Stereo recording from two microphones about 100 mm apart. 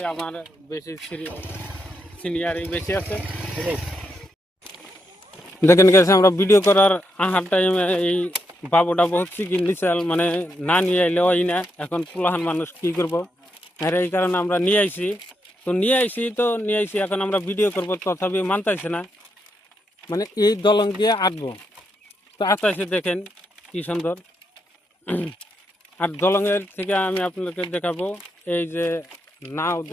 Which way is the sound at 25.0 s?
15° left (ahead or behind).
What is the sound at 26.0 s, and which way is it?
Speech, 20° left (ahead or behind).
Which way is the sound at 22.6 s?
15° left (ahead or behind).